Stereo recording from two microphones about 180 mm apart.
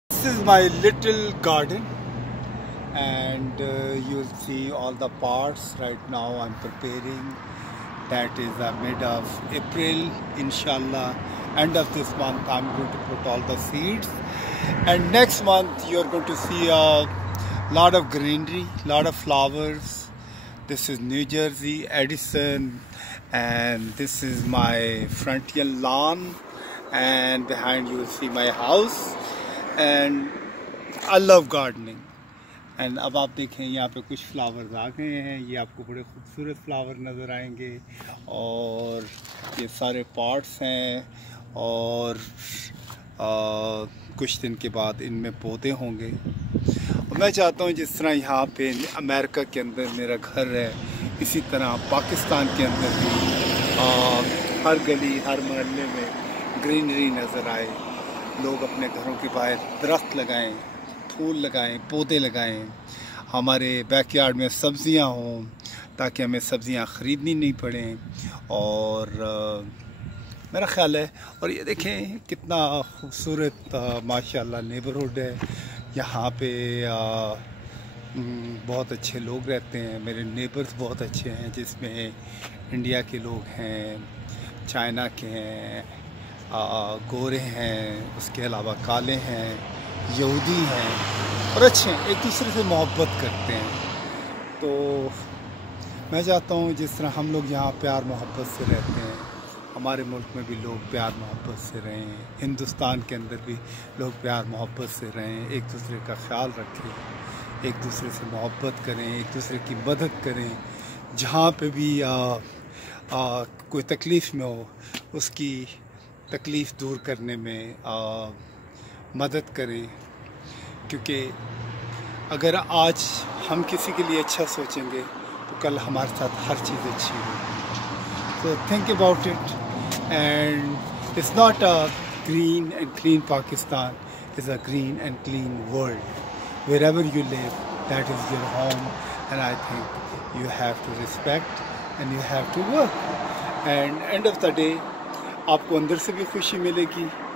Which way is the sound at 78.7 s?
5° right (ahead or behind).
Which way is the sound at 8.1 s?
10° right (ahead or behind).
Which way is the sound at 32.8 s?
20° right (ahead or behind).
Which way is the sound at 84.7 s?
10° right (ahead or behind).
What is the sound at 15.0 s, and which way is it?
Speech, centre (ahead or behind).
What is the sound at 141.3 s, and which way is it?
Speech, 15° right (ahead or behind).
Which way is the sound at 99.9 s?
10° right (ahead or behind).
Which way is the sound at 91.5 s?
20° left (ahead or behind).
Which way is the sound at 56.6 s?
10° left (ahead or behind).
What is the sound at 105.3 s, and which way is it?
Speech, 10° right (ahead or behind).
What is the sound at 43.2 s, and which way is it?
Speech, 5° right (ahead or behind).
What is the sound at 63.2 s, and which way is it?
A man's voice, 20° left (ahead or behind).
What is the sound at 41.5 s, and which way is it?
Speech, 10° right (ahead or behind).